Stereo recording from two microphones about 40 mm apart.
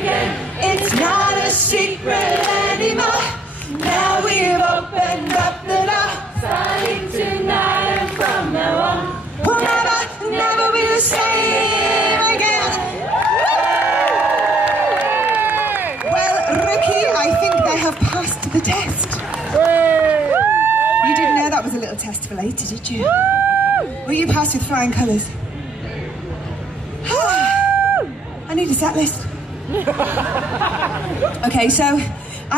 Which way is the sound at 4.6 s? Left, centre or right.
Right.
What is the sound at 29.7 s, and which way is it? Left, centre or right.
Speech, right.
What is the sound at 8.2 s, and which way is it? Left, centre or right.
Choir, right.